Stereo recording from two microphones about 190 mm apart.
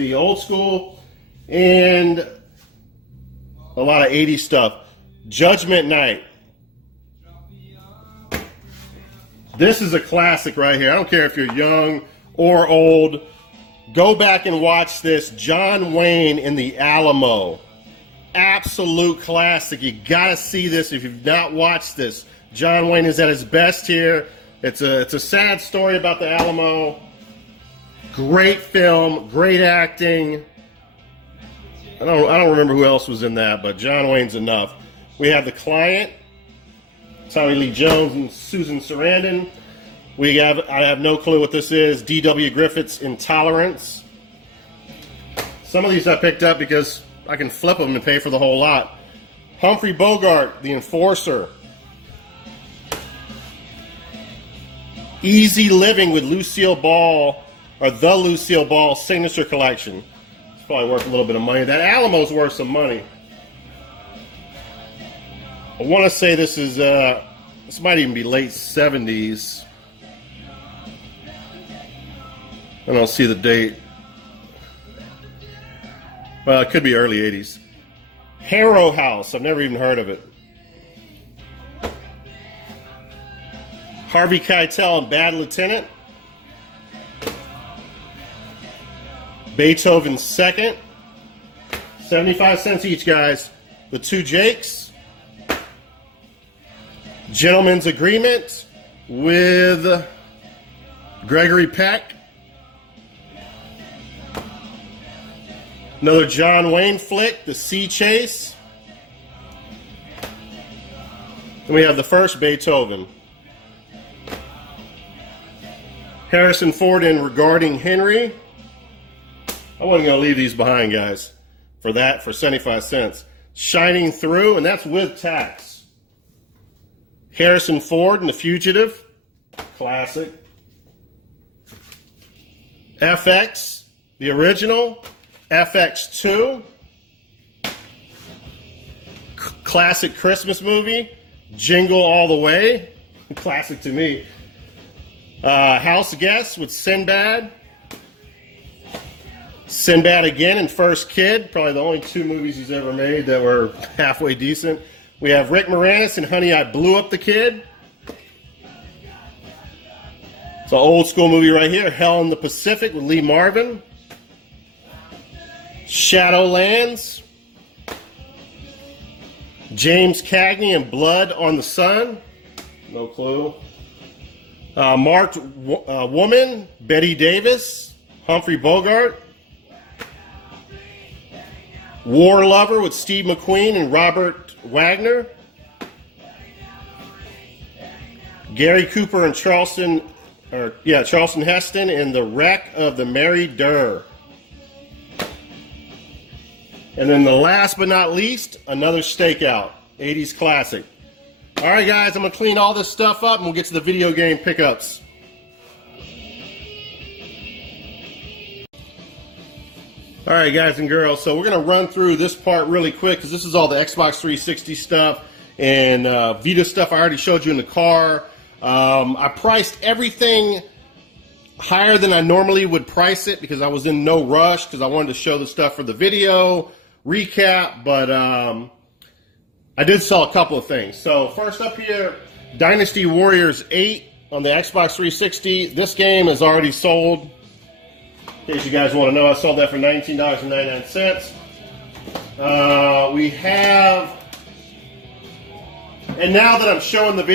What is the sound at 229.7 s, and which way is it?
Speech, 45° left (ahead or behind).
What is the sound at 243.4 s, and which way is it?
Speech, 50° left (ahead or behind).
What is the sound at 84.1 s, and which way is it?
Speech, 60° left (ahead or behind).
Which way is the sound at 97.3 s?
45° left (ahead or behind).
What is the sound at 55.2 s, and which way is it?
Speech, 45° left (ahead or behind).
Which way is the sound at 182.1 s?
40° left (ahead or behind).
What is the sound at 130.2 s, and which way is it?
Speech, 55° left (ahead or behind).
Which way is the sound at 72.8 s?
60° left (ahead or behind).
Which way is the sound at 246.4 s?
50° left (ahead or behind).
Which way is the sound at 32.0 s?
60° left (ahead or behind).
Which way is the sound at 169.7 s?
50° left (ahead or behind).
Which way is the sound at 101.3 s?
60° left (ahead or behind).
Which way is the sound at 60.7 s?
60° left (ahead or behind).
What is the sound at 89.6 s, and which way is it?
Speech, 40° left (ahead or behind).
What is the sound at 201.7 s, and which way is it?
Speech, 60° left (ahead or behind).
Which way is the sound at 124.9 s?
40° left (ahead or behind).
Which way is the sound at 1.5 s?
60° left (ahead or behind).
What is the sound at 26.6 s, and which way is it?
Speech, 60° left (ahead or behind).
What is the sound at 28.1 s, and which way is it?
Speech, 60° left (ahead or behind).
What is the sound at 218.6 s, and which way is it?
Speech, 40° left (ahead or behind).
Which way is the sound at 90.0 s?
40° left (ahead or behind).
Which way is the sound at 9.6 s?
60° left (ahead or behind).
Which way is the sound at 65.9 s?
45° left (ahead or behind).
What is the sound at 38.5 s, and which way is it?
Speech, 65° left (ahead or behind).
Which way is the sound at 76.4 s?
60° left (ahead or behind).